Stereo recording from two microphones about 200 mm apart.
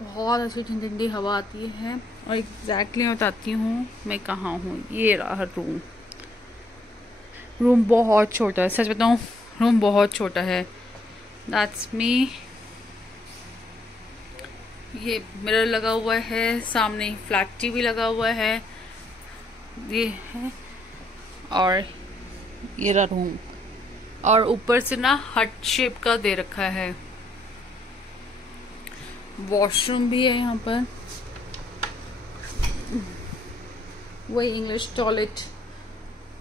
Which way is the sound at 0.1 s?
20° left (ahead or behind).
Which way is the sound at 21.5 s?
20° right (ahead or behind).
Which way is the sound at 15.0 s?
Centre (ahead or behind).